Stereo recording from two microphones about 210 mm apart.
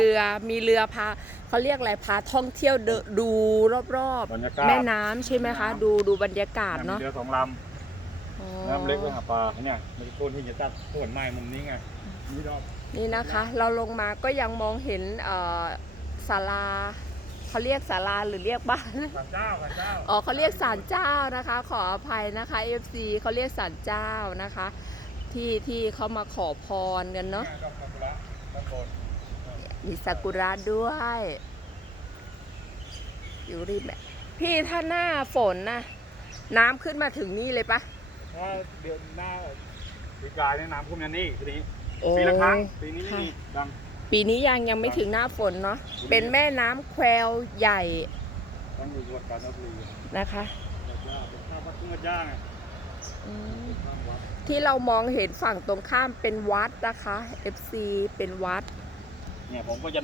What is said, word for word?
เรือมีเรือพาเขาเรียกอะไรพาท่องเที่ยวดูรอบๆแม่น้ำใช่ไหมคะดูดูบรรยากาศเนาะเรือสองลำน้ำเล็กไปหาปลาเนี่ยมันโคนที่จะตัดส่วนไม้มุมนี้ไงนี่รอบนี่นะคะเราลงมาก็ยังมองเห็นศาลาเขาเรียกศาลาหรือเรียกบ้านศาลเจ้าศาลเจ้าอ๋อเขาเรียกศาลเจ้านะคะขออภัยนะคะ เอฟ ซี เขาเรียกศาลเจ้านะคะที่ที่เขามาขอพรกันเนาะมีซากุระด้วยอยู่ริมพี่ถ้าหน้าฝนนะน้ำขึ้นมาถึงนี่เลยปะถ้าเดือนหน้าปีกายเนี่ยน้ำขึ้นมานี่ทีนี้ปีละครั้งปีนี้ไม่มีดังปีนี้ยังยังไม่ถึงหน้าฝนเนาะเป็นแม่น้ำแควใหญ่ต้องอยู่จังหวัดกาญจนบุรีนะคะเป็นข้าววัดทุ่งย่างที่เรามองเห็นฝั่งตรงข้ามเป็นวัดนะคะ เอฟ ซี เป็นวัดเนี่ยผมก็จะ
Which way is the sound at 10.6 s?
45° right (ahead or behind).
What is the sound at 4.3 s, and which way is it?
Speech, 20° left (ahead or behind).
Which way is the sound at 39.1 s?
40° left (ahead or behind).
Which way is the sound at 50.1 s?
10° left (ahead or behind).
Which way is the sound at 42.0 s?
40° left (ahead or behind).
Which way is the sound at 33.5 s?
15° left (ahead or behind).